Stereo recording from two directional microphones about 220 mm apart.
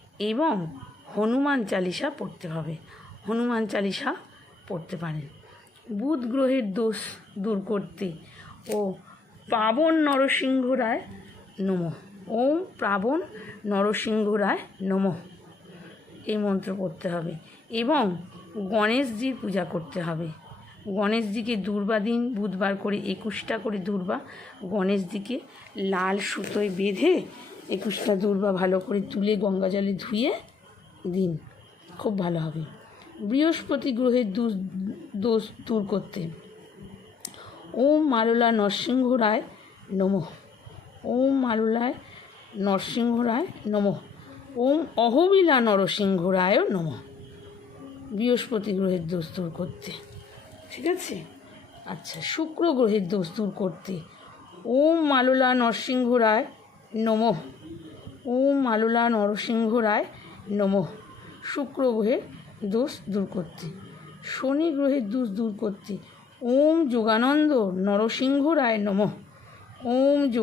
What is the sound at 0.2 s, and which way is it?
A woman's voice, centre (ahead or behind).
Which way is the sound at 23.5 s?
5° left (ahead or behind).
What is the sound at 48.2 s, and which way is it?
Speech, 20° left (ahead or behind).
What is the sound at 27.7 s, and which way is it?
Speech, 15° left (ahead or behind).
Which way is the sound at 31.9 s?
20° left (ahead or behind).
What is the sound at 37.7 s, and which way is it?
Speech, 20° left (ahead or behind).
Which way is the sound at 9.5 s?
10° left (ahead or behind).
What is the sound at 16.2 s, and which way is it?
A woman's voice, 5° left (ahead or behind).